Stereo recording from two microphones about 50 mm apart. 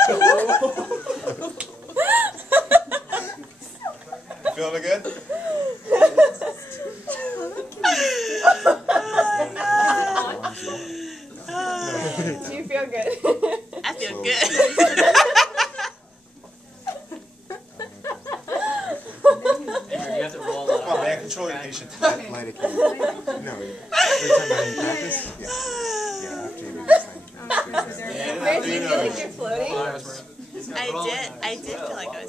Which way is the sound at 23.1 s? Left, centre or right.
Centre.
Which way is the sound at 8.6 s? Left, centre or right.
Centre.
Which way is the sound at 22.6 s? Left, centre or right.
Right.